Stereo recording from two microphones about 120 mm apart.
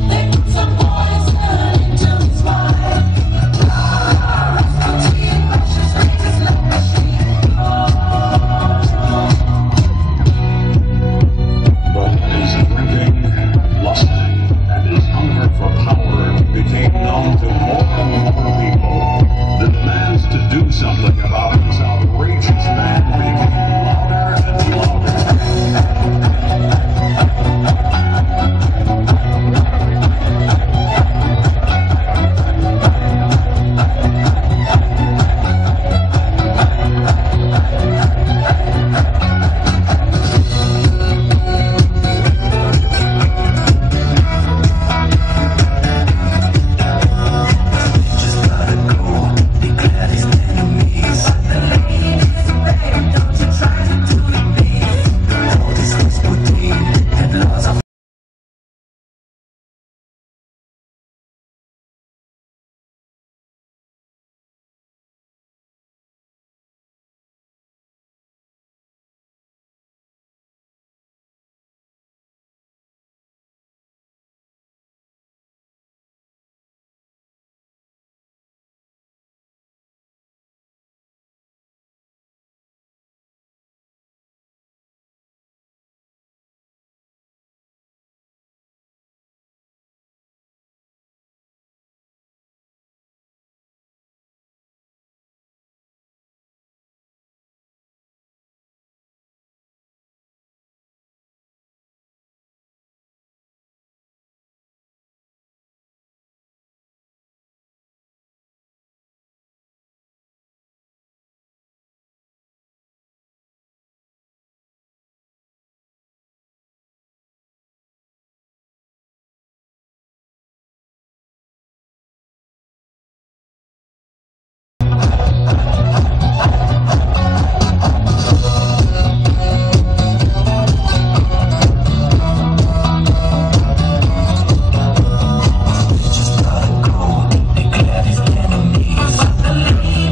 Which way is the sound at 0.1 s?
45° left (ahead or behind).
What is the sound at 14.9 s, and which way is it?
Music, 40° left (ahead or behind).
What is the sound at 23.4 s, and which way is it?
Music, 25° left (ahead or behind).